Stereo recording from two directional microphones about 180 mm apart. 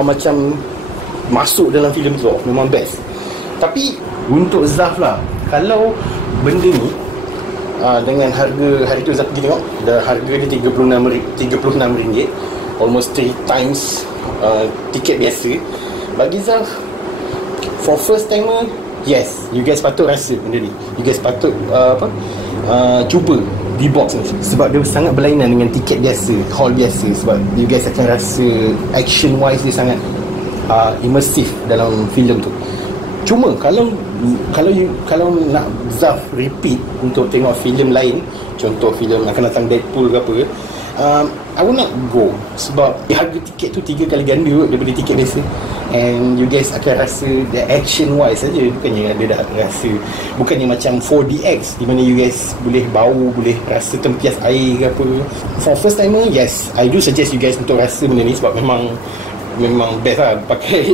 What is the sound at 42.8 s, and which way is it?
A man's voice, 30° right (ahead or behind).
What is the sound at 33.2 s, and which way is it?
Speech, 25° right (ahead or behind).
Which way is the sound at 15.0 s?
30° right (ahead or behind).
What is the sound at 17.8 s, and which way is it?
Speech, 30° right (ahead or behind).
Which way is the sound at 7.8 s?
20° right (ahead or behind).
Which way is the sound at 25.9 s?
20° right (ahead or behind).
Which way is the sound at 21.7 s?
25° right (ahead or behind).